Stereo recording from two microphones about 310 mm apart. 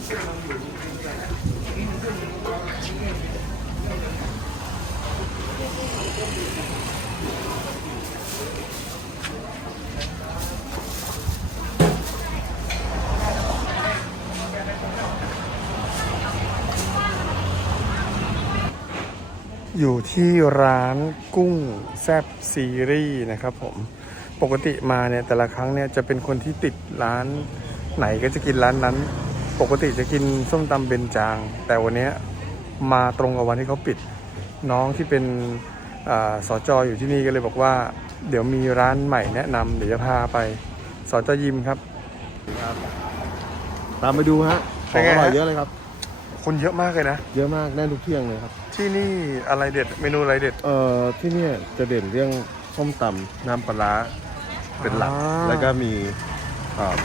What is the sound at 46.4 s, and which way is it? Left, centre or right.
Speech, centre.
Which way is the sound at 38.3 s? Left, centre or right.
Centre.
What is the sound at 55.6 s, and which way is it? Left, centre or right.
Speech, centre.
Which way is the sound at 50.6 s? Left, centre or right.
Right.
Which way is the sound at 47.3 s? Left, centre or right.
Centre.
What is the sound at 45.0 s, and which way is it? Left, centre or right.
Speech, centre.